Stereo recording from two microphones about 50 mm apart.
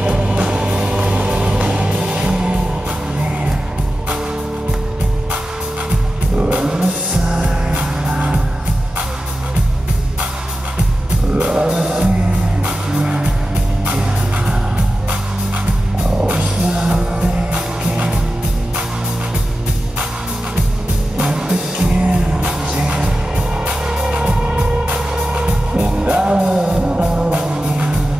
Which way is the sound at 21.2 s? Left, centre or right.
Centre.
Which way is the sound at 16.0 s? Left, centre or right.
Right.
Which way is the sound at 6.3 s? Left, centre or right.
Right.